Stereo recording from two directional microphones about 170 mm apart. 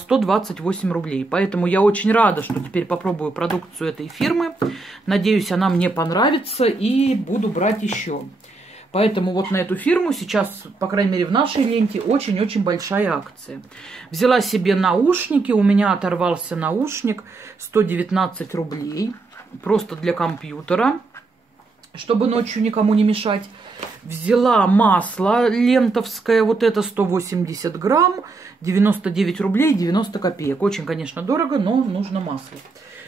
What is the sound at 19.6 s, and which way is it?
Speech, 5° left (ahead or behind).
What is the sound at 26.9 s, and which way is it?
Speech, 15° right (ahead or behind).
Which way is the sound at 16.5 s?
10° right (ahead or behind).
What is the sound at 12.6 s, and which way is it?
Speech, 20° right (ahead or behind).